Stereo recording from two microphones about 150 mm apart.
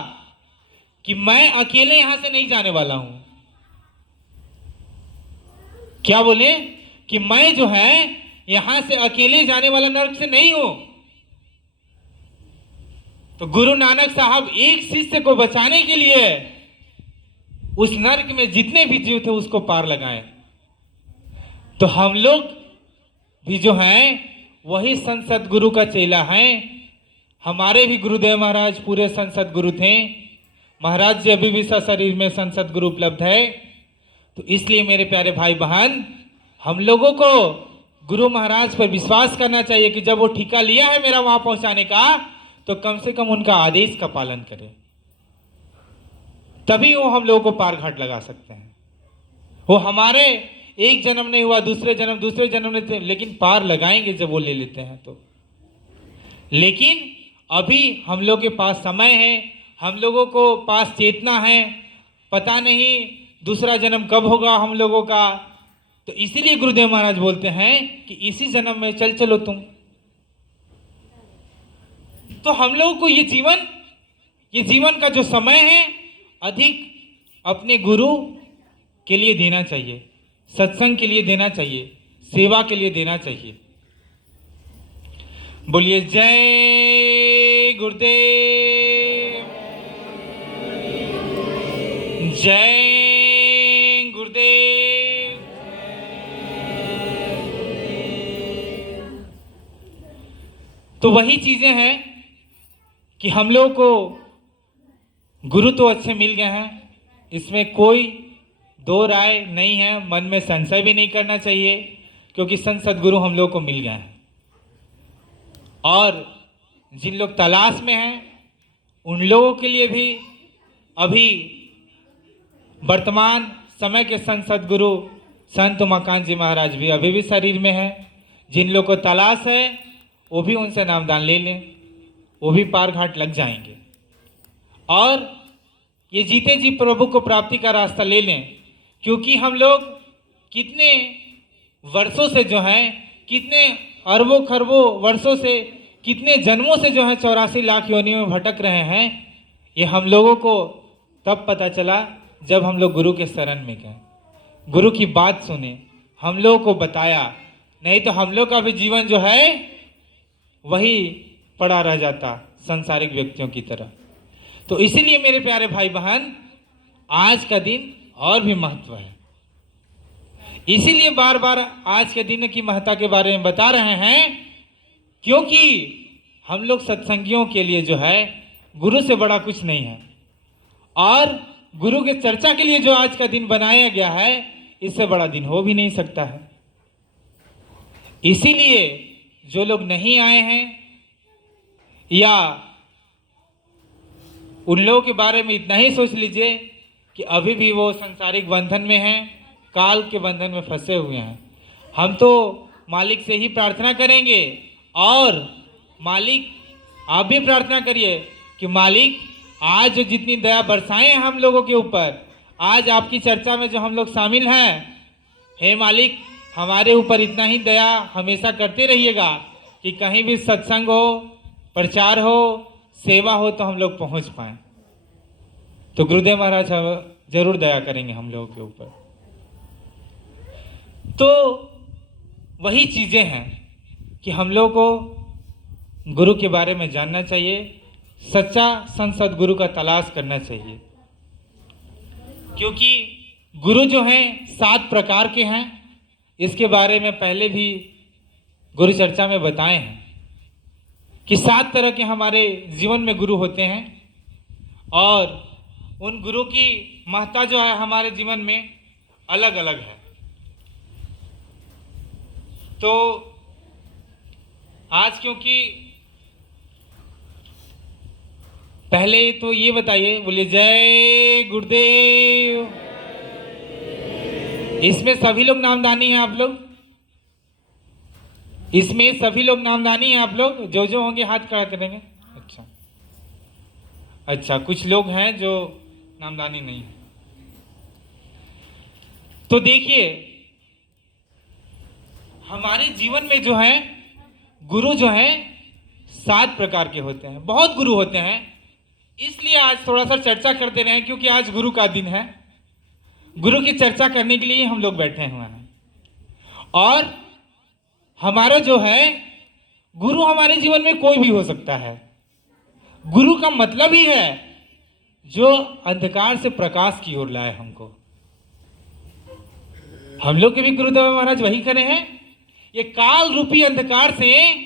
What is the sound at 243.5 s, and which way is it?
A man's voice, 35° right (ahead or behind).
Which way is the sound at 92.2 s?
35° right (ahead or behind).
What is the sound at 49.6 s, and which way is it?
A man's voice, 35° right (ahead or behind).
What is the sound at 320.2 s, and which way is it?
A man's voice, 35° right (ahead or behind).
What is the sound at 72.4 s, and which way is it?
A man's voice, 35° right (ahead or behind).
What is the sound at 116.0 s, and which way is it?
A man's voice, 35° right (ahead or behind).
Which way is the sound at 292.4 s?
35° right (ahead or behind).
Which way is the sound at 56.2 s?
35° right (ahead or behind).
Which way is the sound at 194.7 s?
35° right (ahead or behind).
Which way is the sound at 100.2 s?
35° right (ahead or behind).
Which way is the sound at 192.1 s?
35° right (ahead or behind).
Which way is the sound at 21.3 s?
35° right (ahead or behind).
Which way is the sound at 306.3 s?
35° right (ahead or behind).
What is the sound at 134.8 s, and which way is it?
A man's voice, 35° right (ahead or behind).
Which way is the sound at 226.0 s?
35° right (ahead or behind).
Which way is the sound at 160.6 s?
35° right (ahead or behind).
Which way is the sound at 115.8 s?
35° right (ahead or behind).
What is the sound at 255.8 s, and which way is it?
A man's voice, 35° right (ahead or behind).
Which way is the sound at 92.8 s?
35° right (ahead or behind).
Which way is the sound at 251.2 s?
35° right (ahead or behind).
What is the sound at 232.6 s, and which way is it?
A man's voice, 35° right (ahead or behind).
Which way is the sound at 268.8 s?
35° right (ahead or behind).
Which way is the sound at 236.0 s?
35° right (ahead or behind).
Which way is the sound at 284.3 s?
35° right (ahead or behind).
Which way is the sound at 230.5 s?
35° right (ahead or behind).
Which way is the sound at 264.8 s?
35° right (ahead or behind).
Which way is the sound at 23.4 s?
35° right (ahead or behind).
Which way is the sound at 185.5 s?
35° right (ahead or behind).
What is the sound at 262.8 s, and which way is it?
A man's voice, 35° right (ahead or behind).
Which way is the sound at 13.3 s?
35° right (ahead or behind).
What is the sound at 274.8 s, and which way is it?
A man's voice, 35° right (ahead or behind).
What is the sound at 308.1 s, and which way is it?
A man's voice, 35° right (ahead or behind).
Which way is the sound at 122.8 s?
35° right (ahead or behind).